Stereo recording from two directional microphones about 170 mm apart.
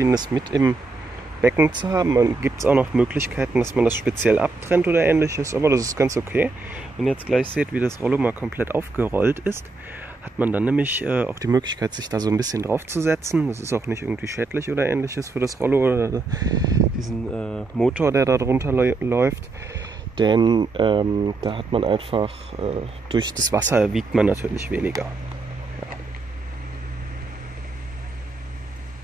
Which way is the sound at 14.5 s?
15° right (ahead or behind).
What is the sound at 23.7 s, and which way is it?
Speech, 5° right (ahead or behind).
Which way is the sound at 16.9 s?
Centre (ahead or behind).